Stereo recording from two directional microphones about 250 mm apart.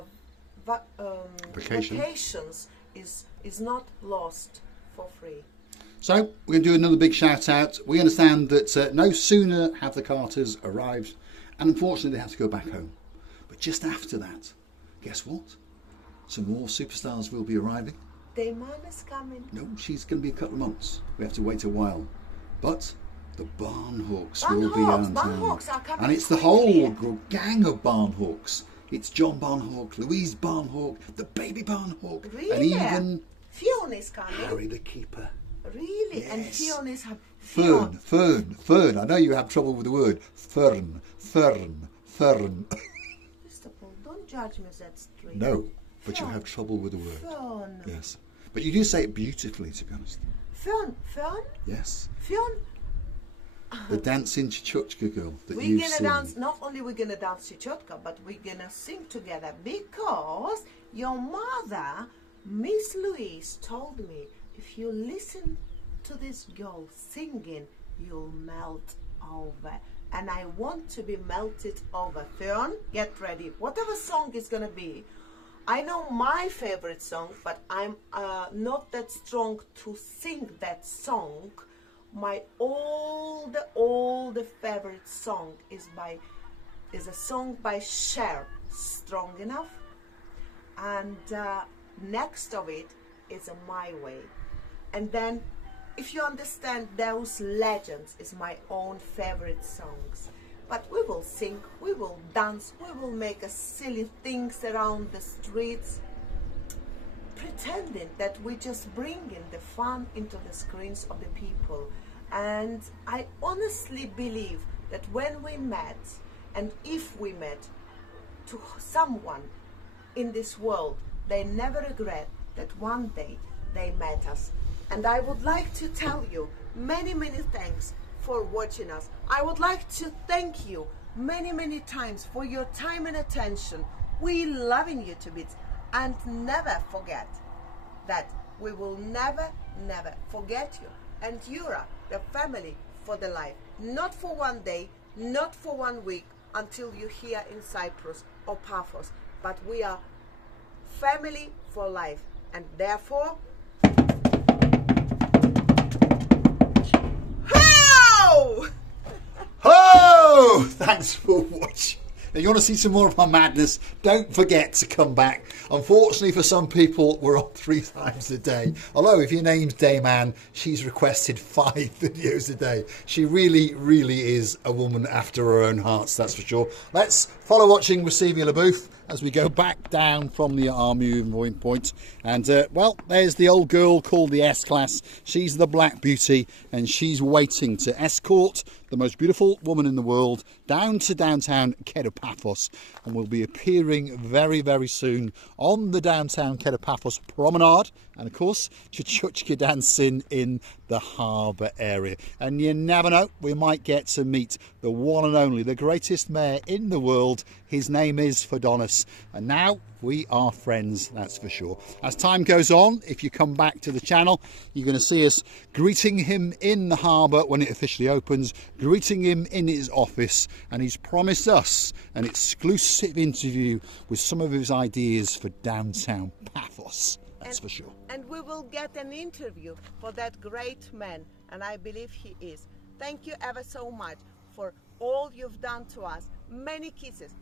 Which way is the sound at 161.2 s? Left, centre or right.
Right.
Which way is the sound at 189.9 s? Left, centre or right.
Centre.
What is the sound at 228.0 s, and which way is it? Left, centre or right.
Speech, centre.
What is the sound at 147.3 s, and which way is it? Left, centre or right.
A woman's voice, centre.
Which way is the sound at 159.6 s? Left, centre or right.
Centre.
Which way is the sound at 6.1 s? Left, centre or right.
Right.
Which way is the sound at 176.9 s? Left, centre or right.
Centre.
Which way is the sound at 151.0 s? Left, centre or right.
Centre.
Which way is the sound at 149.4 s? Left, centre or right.
Centre.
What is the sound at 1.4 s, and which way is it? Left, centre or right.
Speech, right.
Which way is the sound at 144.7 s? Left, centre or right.
Centre.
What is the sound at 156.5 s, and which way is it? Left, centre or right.
Music, centre.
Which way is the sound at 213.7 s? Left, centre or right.
Right.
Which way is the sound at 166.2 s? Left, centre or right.
Right.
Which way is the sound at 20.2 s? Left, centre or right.
Right.